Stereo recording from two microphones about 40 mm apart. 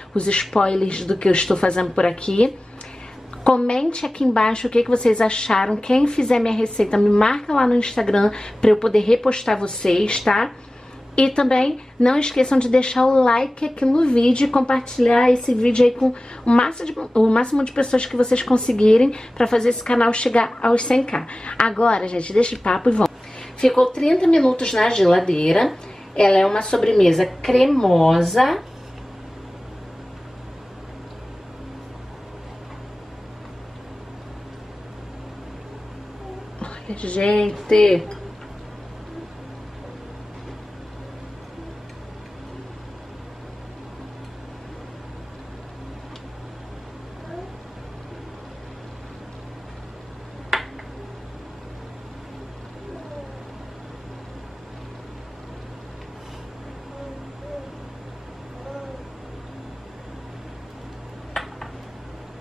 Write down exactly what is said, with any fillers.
os spoilers do que eu estou fazendo por aqui. Comente aqui embaixo o que, que vocês acharam. Quem fizer minha receita, me marca lá no Instagram para eu poder repostar vocês, tá? E também não esqueçam de deixar o like aqui no vídeo e compartilhar esse vídeo aí com o máximo de, o máximo de pessoas que vocês conseguirem para fazer esse canal chegar aos cem k. Agora, gente, deixa de papo e vamos. Ficou trinta minutos na geladeira. Ela é uma sobremesa cremosa. Olha, gente...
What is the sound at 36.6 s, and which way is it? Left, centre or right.
A woman's voice, left.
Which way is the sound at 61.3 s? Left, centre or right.
Centre.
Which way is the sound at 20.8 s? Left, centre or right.
Left.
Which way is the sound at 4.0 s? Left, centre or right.
Centre.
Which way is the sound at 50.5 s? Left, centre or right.
Centre.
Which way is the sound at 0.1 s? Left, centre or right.
Left.